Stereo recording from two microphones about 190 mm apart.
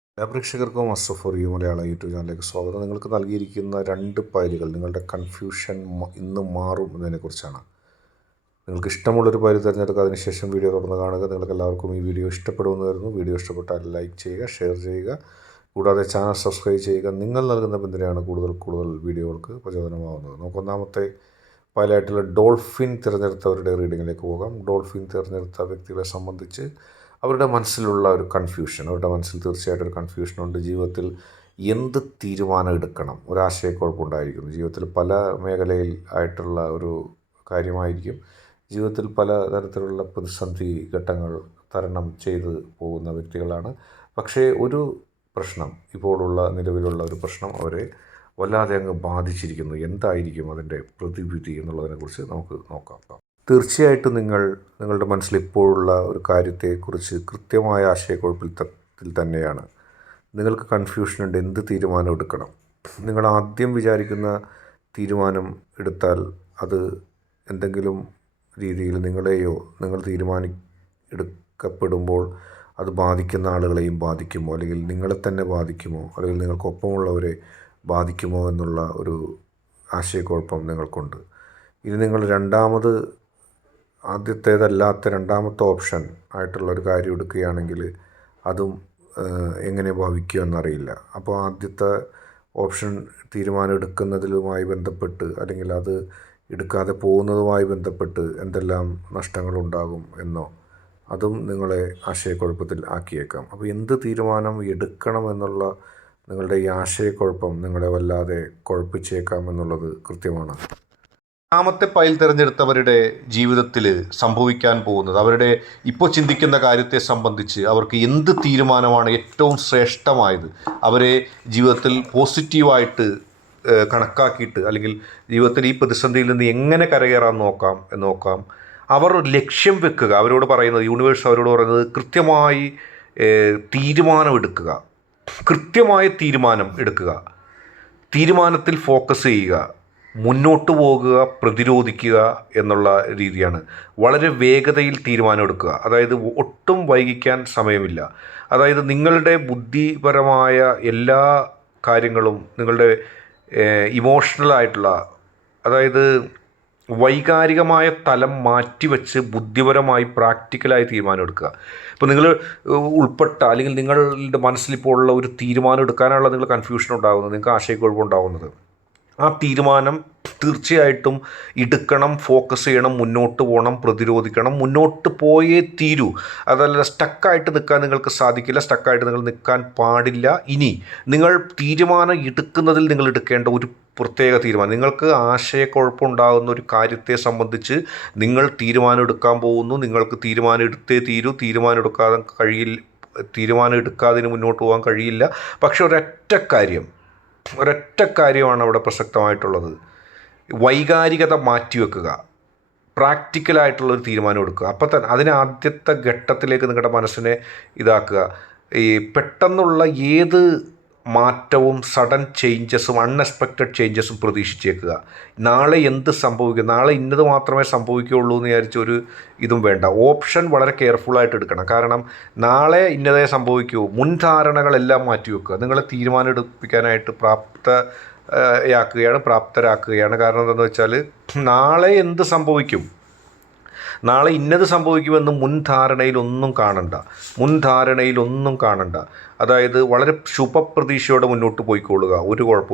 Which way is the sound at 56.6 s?
5° right (ahead or behind).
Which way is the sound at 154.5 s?
10° right (ahead or behind).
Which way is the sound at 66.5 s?
5° right (ahead or behind).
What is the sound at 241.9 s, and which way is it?
Speech, 5° right (ahead or behind).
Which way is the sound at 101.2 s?
10° right (ahead or behind).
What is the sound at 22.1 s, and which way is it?
Speech, 20° right (ahead or behind).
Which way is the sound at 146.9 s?
5° right (ahead or behind).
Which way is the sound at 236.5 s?
10° right (ahead or behind).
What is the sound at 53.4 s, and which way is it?
Speech, 25° right (ahead or behind).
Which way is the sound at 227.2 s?
5° right (ahead or behind).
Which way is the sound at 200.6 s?
5° right (ahead or behind).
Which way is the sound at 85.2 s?
40° right (ahead or behind).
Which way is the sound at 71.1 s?
5° right (ahead or behind).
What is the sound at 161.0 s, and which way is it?
Speech, 35° right (ahead or behind).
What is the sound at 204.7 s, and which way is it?
Speech, 10° right (ahead or behind).